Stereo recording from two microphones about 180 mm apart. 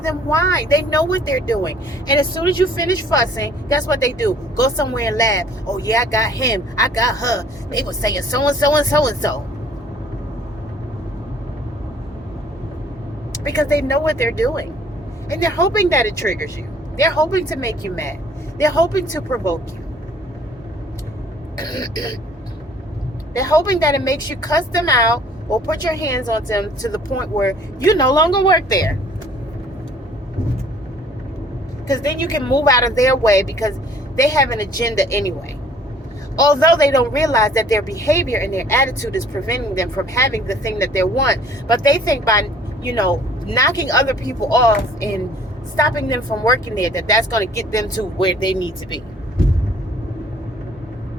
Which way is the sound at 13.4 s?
20° left (ahead or behind).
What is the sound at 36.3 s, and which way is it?
Speech, 20° left (ahead or behind).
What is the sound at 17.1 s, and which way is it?
A woman's voice, 20° left (ahead or behind).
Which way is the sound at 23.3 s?
20° left (ahead or behind).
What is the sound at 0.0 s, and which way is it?
Speech, 15° left (ahead or behind).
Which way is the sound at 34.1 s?
20° left (ahead or behind).